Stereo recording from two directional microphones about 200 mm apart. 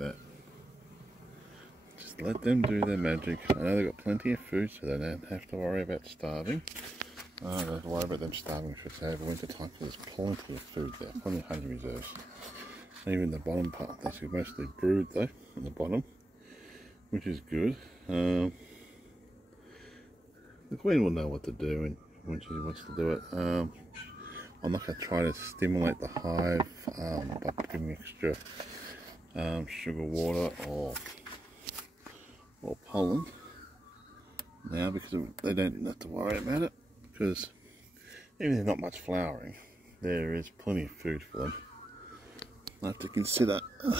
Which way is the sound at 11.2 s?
Centre (ahead or behind).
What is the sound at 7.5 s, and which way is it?
Speech, 5° right (ahead or behind).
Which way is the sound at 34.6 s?
20° right (ahead or behind).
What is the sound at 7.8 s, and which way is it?
Speech, 15° right (ahead or behind).